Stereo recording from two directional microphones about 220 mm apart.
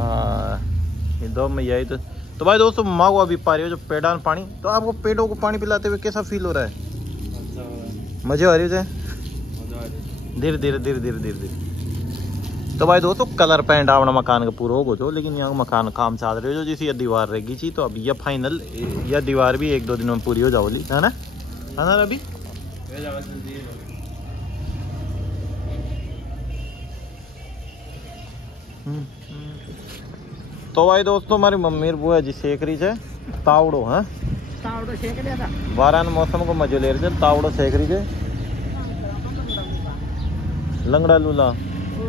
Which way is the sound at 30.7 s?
5° left (ahead or behind).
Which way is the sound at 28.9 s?
10° right (ahead or behind).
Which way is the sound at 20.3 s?
15° left (ahead or behind).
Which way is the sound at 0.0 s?
15° right (ahead or behind).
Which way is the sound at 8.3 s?
10° right (ahead or behind).